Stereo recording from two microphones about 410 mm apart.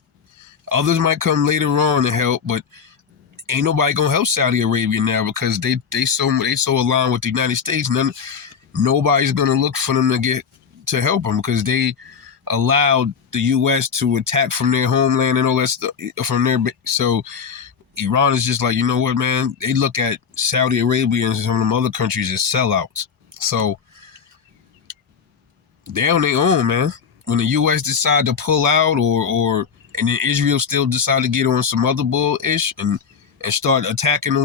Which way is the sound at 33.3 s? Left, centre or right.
Right.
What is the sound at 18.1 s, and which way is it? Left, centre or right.
Speech, right.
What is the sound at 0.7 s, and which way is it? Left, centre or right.
Speech, right.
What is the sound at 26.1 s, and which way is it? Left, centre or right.
Speech, right.